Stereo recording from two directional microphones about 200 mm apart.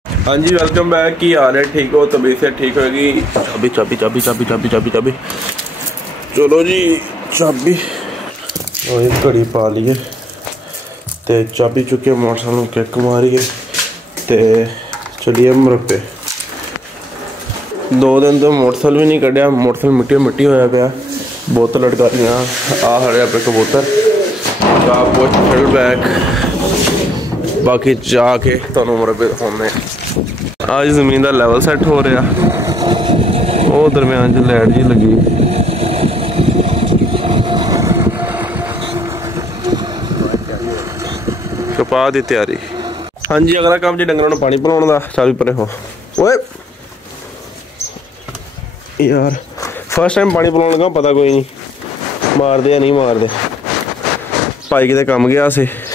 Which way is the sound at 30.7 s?
Centre (ahead or behind).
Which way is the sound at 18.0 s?
10° right (ahead or behind).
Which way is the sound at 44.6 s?
15° left (ahead or behind).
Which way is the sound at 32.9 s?
25° right (ahead or behind).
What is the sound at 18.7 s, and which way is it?
Speech, 10° right (ahead or behind).